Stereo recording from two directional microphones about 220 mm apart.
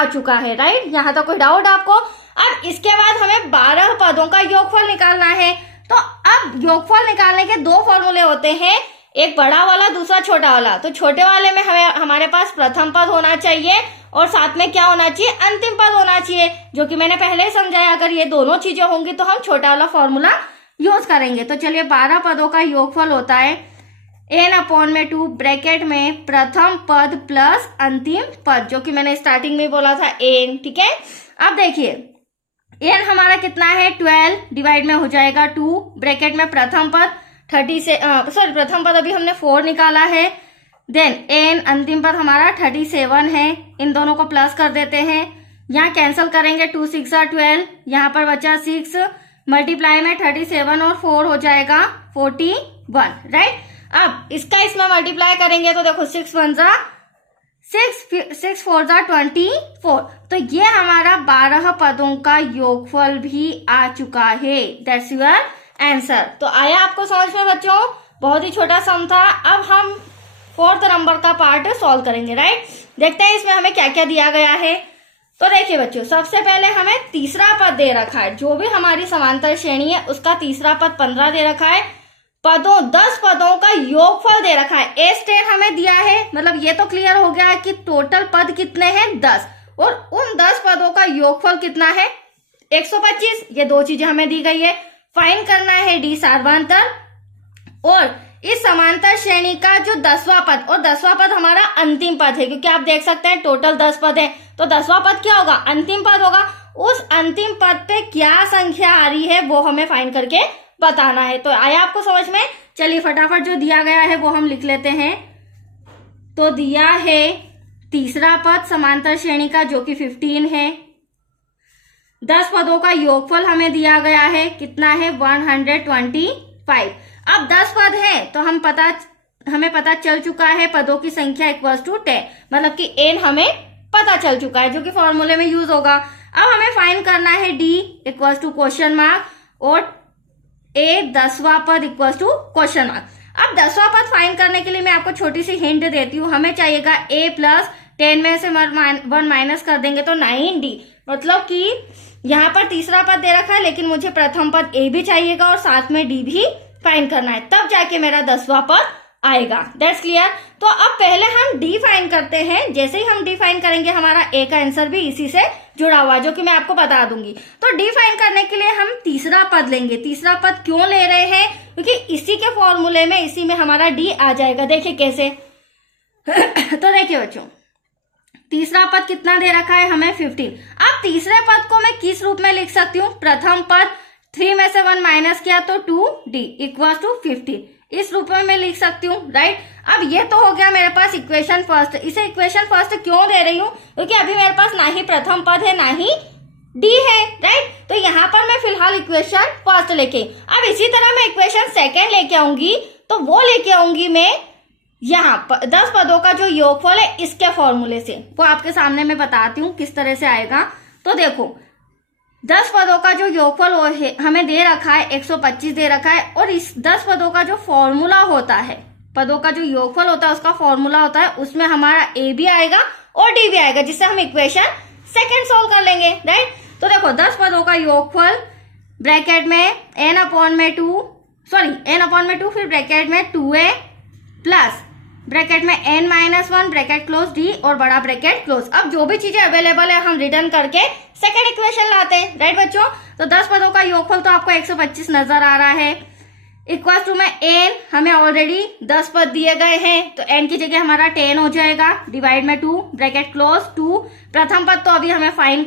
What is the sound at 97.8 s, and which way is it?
A woman's voice, 40° left (ahead or behind).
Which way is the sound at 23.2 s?
45° left (ahead or behind).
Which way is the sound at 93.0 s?
35° left (ahead or behind).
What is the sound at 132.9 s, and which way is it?
A woman's voice, 25° left (ahead or behind).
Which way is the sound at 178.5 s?
45° left (ahead or behind).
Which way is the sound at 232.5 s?
45° left (ahead or behind).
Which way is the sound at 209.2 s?
45° left (ahead or behind).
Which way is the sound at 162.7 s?
30° left (ahead or behind).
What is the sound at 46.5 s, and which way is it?
A woman's voice, 45° left (ahead or behind).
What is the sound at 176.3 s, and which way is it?
A woman's voice, 40° left (ahead or behind).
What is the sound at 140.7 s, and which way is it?
A woman's voice, 45° left (ahead or behind).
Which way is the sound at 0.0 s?
20° left (ahead or behind).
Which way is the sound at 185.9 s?
45° left (ahead or behind).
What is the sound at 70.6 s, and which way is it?
A woman's voice, 30° left (ahead or behind).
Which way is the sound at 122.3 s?
45° left (ahead or behind).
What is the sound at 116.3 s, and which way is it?
A woman's voice, 45° left (ahead or behind).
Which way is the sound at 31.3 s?
45° left (ahead or behind).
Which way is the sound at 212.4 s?
45° left (ahead or behind).